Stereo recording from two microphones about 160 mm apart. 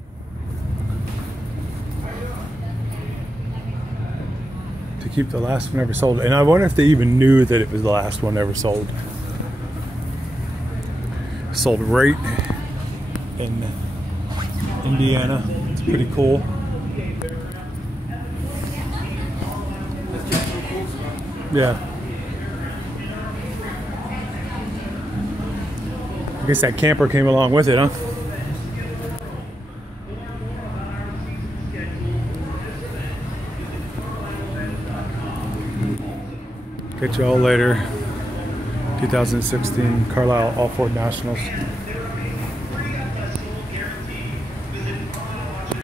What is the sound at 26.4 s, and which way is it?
Speech, 15° right (ahead or behind).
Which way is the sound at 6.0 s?
20° right (ahead or behind).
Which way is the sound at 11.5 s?
Centre (ahead or behind).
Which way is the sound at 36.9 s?
Centre (ahead or behind).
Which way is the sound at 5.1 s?
10° right (ahead or behind).